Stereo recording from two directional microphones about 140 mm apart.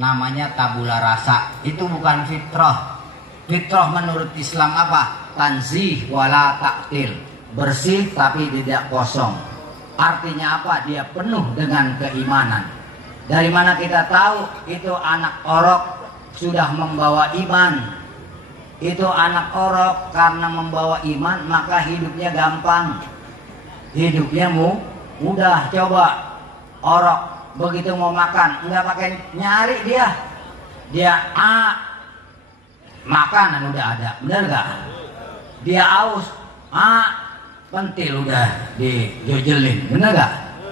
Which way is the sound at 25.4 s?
15° right (ahead or behind).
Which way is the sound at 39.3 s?
20° right (ahead or behind).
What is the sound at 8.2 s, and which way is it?
A man's voice, 20° right (ahead or behind).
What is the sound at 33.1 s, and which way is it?
A man's voice, 15° right (ahead or behind).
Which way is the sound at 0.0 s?
50° right (ahead or behind).